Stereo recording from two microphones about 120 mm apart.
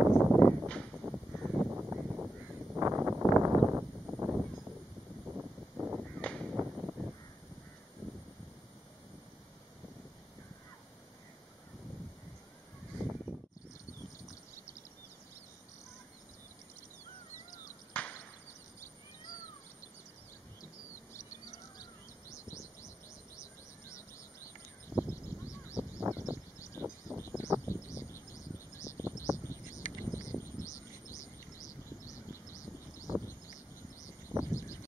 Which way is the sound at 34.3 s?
20° right (ahead or behind).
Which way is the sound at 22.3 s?
25° left (ahead or behind).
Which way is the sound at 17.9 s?
15° left (ahead or behind).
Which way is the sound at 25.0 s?
25° left (ahead or behind).